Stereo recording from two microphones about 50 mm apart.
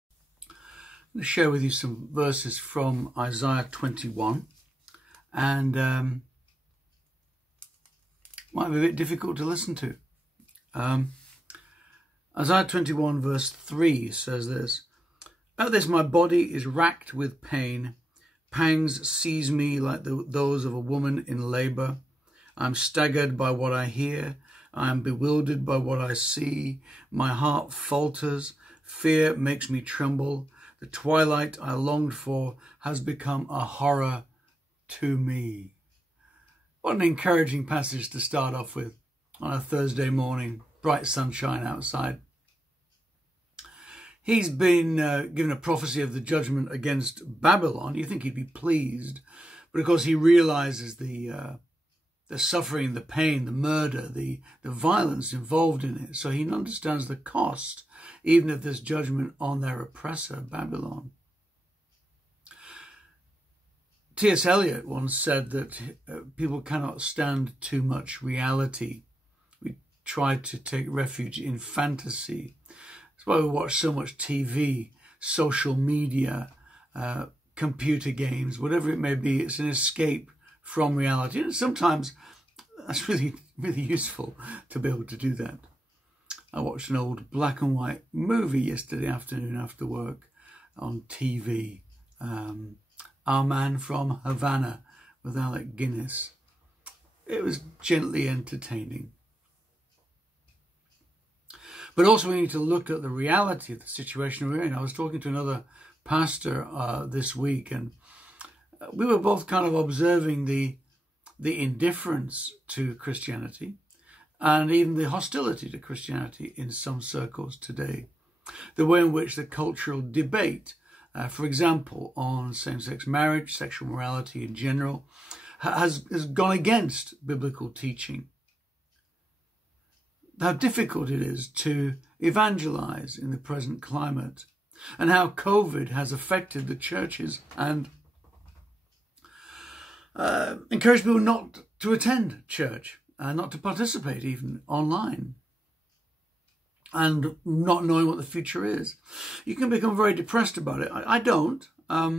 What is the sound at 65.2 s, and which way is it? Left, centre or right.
Speech, right.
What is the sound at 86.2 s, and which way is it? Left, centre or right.
Clicking, centre.